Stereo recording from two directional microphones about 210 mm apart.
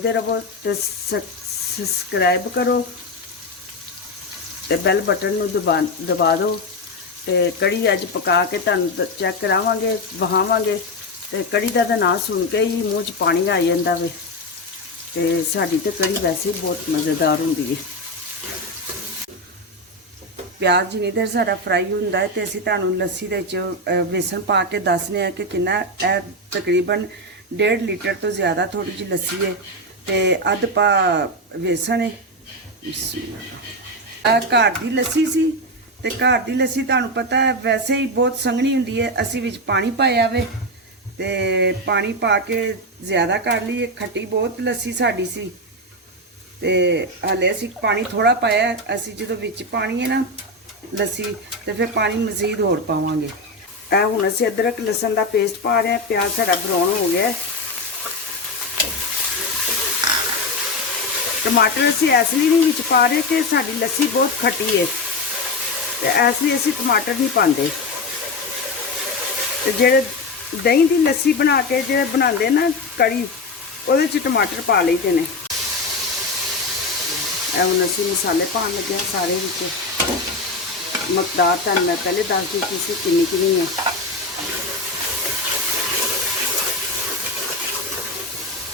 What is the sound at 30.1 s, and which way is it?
Speech, 55° right (ahead or behind).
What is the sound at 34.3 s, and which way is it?
Speech, 55° right (ahead or behind).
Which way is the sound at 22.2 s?
55° right (ahead or behind).